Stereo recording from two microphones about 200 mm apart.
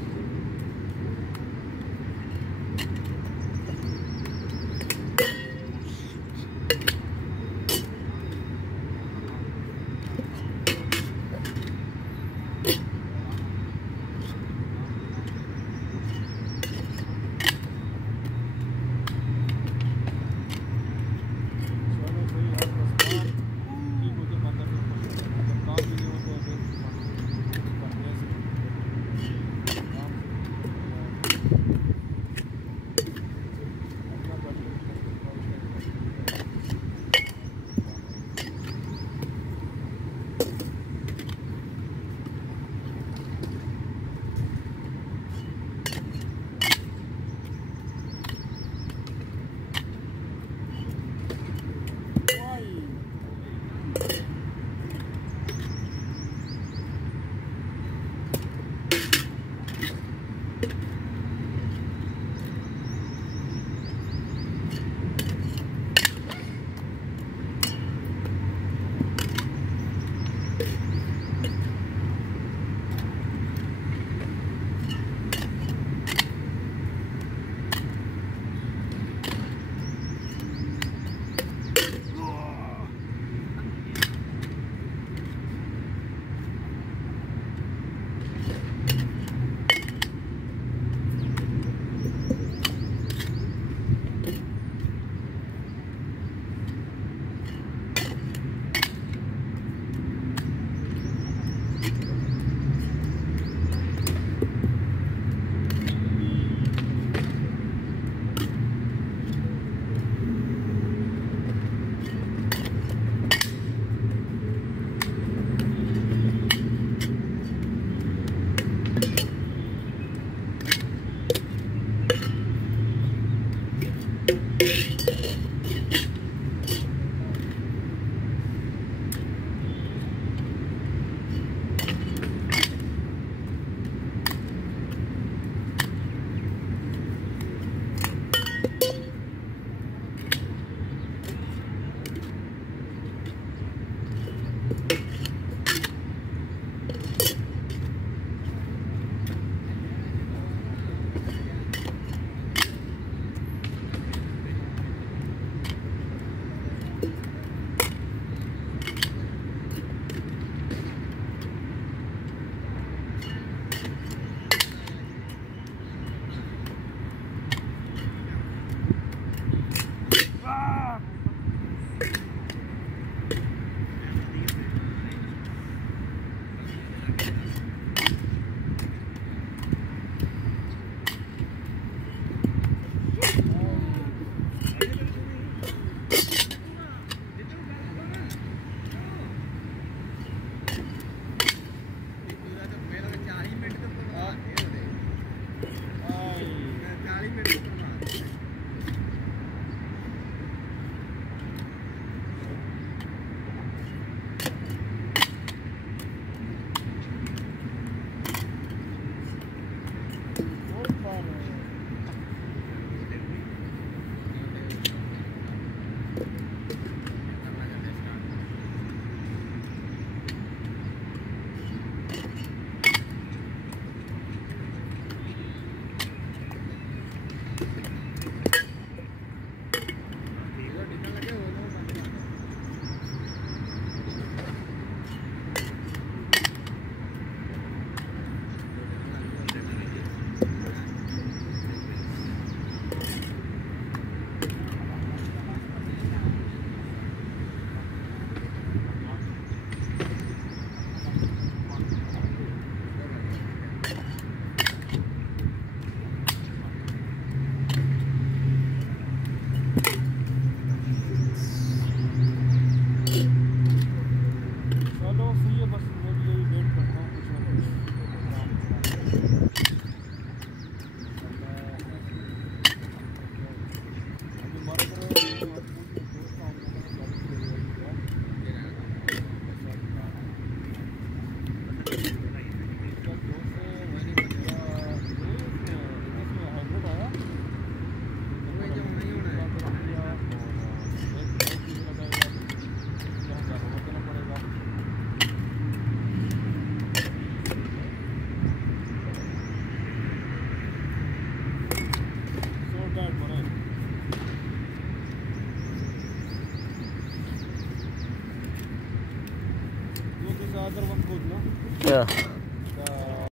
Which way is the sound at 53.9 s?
10° right (ahead or behind).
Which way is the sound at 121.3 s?
Centre (ahead or behind).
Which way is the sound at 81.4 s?
Centre (ahead or behind).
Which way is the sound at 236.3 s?
Centre (ahead or behind).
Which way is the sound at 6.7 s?
5° left (ahead or behind).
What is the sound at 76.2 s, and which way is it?
Camera, centre (ahead or behind).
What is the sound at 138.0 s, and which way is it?
Clink, 5° left (ahead or behind).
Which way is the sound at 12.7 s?
10° left (ahead or behind).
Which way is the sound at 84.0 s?
Centre (ahead or behind).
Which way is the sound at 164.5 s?
Centre (ahead or behind).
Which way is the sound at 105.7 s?
5° left (ahead or behind).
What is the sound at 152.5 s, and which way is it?
Single-lens reflex camera, centre (ahead or behind).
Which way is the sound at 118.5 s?
5° left (ahead or behind).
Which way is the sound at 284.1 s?
10° right (ahead or behind).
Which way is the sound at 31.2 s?
10° left (ahead or behind).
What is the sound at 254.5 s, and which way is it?
Camera, 5° left (ahead or behind).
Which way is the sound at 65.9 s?
Centre (ahead or behind).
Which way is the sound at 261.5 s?
20° left (ahead or behind).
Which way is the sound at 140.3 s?
10° left (ahead or behind).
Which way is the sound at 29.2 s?
5° left (ahead or behind).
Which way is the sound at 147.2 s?
Centre (ahead or behind).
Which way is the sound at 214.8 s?
35° left (ahead or behind).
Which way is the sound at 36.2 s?
5° left (ahead or behind).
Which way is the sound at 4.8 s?
5° left (ahead or behind).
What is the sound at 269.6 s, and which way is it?
Cap gun, centre (ahead or behind).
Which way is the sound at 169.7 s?
10° left (ahead or behind).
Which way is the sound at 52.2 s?
10° left (ahead or behind).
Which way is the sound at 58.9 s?
Centre (ahead or behind).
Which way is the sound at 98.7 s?
5° left (ahead or behind).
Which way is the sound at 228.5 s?
10° left (ahead or behind).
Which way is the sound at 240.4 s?
20° left (ahead or behind).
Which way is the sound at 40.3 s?
15° right (ahead or behind).